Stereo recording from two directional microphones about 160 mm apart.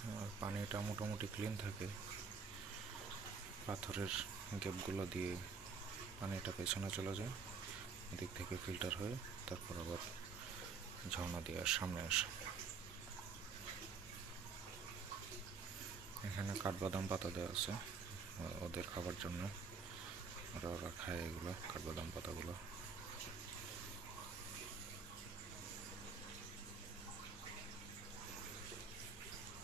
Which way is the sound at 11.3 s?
10° right (ahead or behind).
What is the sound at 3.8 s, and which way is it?
Speech, 5° right (ahead or behind).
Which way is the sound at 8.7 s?
10° right (ahead or behind).